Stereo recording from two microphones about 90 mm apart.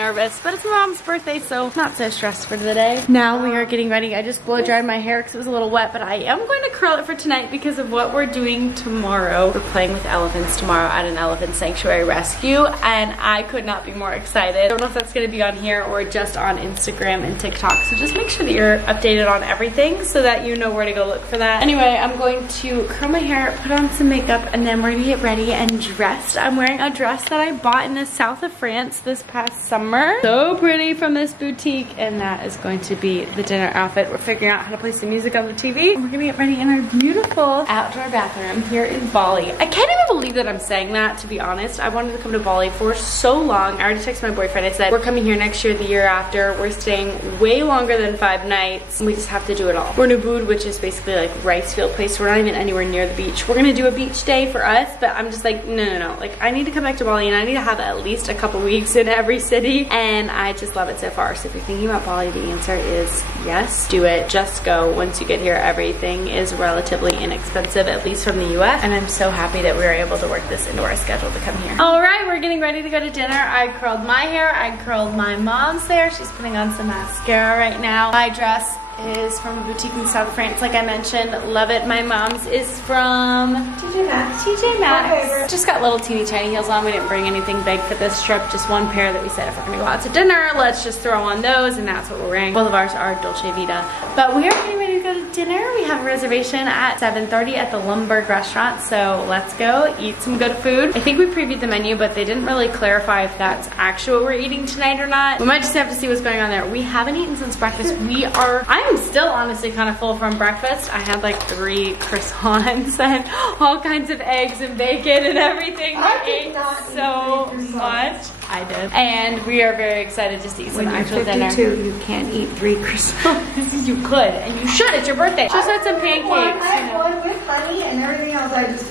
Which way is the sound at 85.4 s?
10° left (ahead or behind).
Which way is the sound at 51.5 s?
15° left (ahead or behind).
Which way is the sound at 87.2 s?
10° right (ahead or behind).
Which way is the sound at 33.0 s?
5° right (ahead or behind).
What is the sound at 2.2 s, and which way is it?
A woman's voice, 20° left (ahead or behind).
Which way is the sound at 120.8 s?
15° right (ahead or behind).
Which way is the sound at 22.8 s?
20° right (ahead or behind).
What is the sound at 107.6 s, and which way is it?
Speech, 15° right (ahead or behind).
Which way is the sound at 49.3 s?
15° left (ahead or behind).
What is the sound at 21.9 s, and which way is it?
A woman's voice, 15° left (ahead or behind).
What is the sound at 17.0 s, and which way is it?
A woman's voice, 15° right (ahead or behind).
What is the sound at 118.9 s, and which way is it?
Speech, 15° right (ahead or behind).